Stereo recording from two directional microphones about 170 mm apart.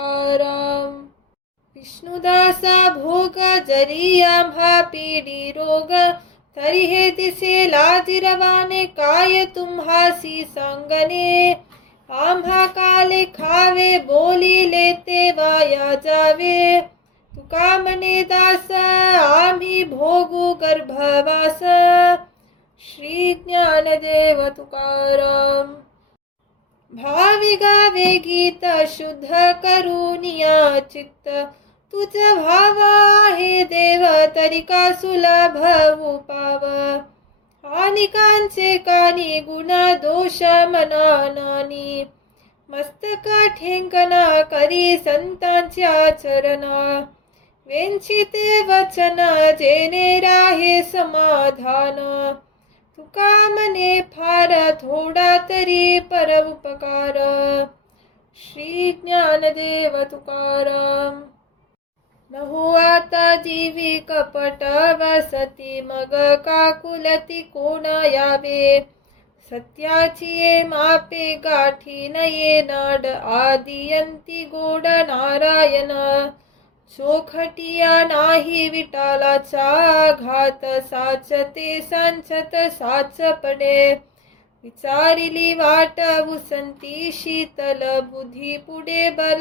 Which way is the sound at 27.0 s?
40° left (ahead or behind).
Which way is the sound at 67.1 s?
40° left (ahead or behind).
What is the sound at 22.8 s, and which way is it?
Female singing, 35° left (ahead or behind).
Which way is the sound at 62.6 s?
40° left (ahead or behind).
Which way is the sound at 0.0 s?
30° left (ahead or behind).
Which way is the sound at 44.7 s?
40° left (ahead or behind).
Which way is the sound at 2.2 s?
40° left (ahead or behind).